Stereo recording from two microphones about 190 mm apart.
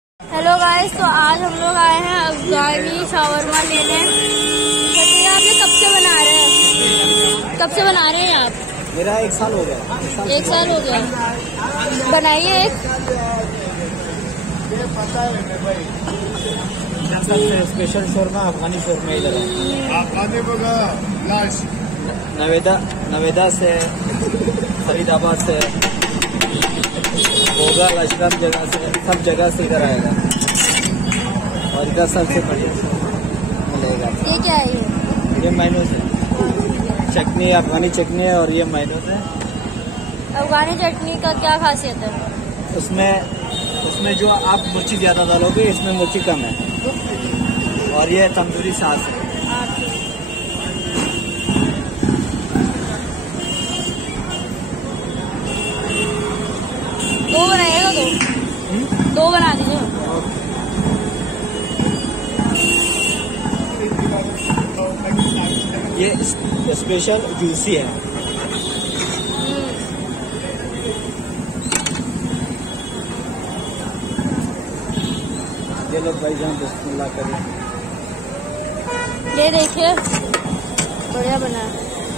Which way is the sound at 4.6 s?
Centre (ahead or behind).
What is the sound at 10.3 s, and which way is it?
Speech, 25° left (ahead or behind).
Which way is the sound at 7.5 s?
15° left (ahead or behind).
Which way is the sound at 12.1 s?
15° left (ahead or behind).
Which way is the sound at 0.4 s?
10° right (ahead or behind).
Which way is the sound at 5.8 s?
15° left (ahead or behind).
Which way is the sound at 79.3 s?
35° right (ahead or behind).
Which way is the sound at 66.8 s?
35° left (ahead or behind).